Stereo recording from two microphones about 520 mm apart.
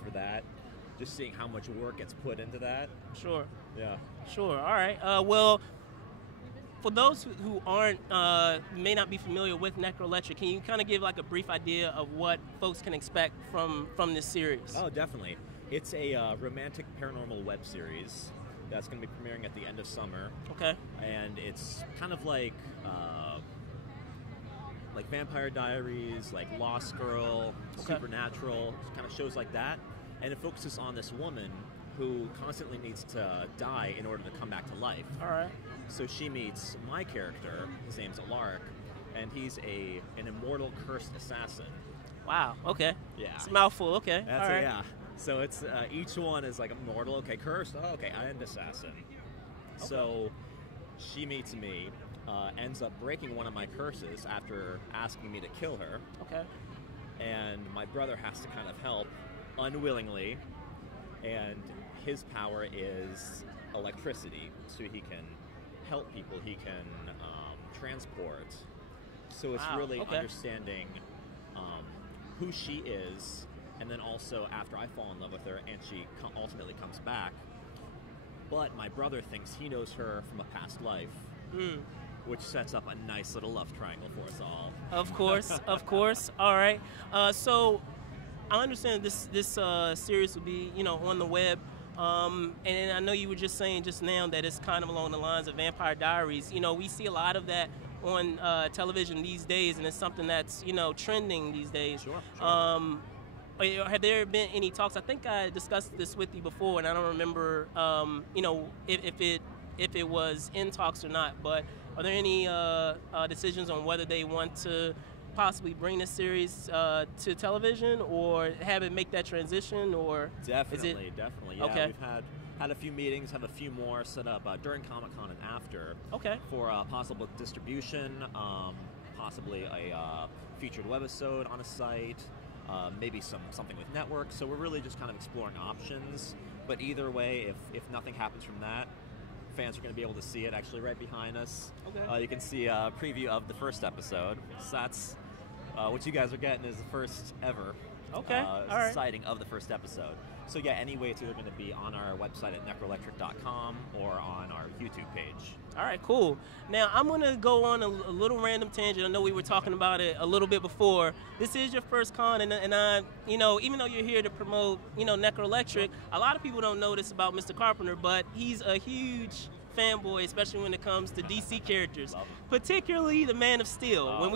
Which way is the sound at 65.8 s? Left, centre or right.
Left.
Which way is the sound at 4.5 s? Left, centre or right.
Right.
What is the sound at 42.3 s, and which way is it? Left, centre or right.
A man's voice, right.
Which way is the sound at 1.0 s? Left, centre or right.
Left.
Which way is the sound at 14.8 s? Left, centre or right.
Left.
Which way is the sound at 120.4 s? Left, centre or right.
Left.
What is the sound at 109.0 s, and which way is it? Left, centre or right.
Speech, right.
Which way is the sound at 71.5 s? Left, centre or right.
Left.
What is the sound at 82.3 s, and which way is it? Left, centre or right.
Speech, left.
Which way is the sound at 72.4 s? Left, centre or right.
Left.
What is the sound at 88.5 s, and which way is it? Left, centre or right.
Speech, right.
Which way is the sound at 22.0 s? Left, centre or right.
Left.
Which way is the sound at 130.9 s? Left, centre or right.
Left.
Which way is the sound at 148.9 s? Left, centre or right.
Left.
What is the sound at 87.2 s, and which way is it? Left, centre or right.
Speech, right.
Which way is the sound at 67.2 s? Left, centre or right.
Left.